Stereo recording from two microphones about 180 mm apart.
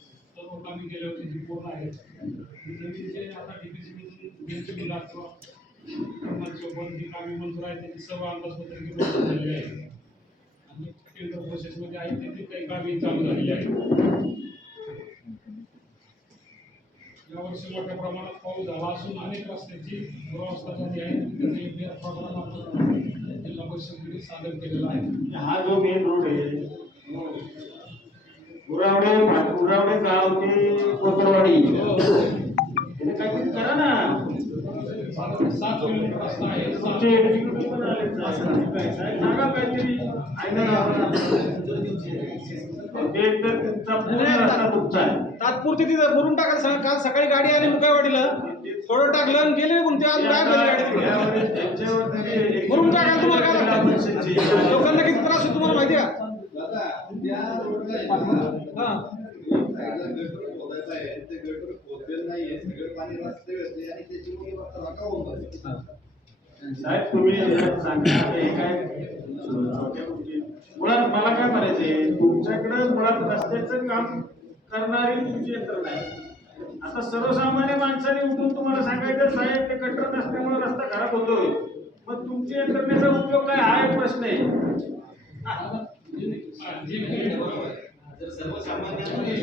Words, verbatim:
तर मग आम्ही गेल्या वर्षी रिपोर्ट आहे नवीन जे आता डीपीसी लागतो चौपन्न जी कामे मंजूर आहे त्याची सर्व अंदाजपत्रकी मंजूर झालेली आहे आणि टेंडर प्रोसेसमध्ये आहे त्याची काही कामे चालू झालेली आहेत. यावर्षी मोठ्या प्रमाणात पाऊस झाला असून अनेक रस्त्यांची दुरावस्था झाली आहे त्याचा प्रोग्राम आपण जिल्हा परिषदेने सादर केलेला आहे. हा जो मेन रोड आहे उरावडे उरावडे गाव ते कोतरवाडी त्याने काहीतरी करा ना. सात किलोमीटर रस्ता आहे सांगा काहीतरी तात्पुरती तिथं भरून टाकायचं. काल सकाळी गाडी आली मुकाईवाडीला थोडं टाकलं आणि गेले पण ते आज काय भरून टाकायला तुम्हाला लोकांना किती त्रास होतो तुम्हाला माहिती आहे साहेब. तुम्ही सांगा मुळात मला काय म्हणायचंय तुमच्याकडे मुळात रस्त्याचं काम करणारी तुमची यंत्रणा आहे. आता सर्वसामान्य माणसाने उठून तुम्हाला सांगायचं साहेब ते कट्टर नसल्यामुळे रस्ता खराब होतोय मग तुमच्या यंत्रणेचा उपयोग काय हा एक प्रश्न आहे. जर सर्वसामान्य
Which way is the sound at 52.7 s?
40° left (ahead or behind).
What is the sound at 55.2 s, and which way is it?
A woman's voice, 40° left (ahead or behind).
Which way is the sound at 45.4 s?
40° left (ahead or behind).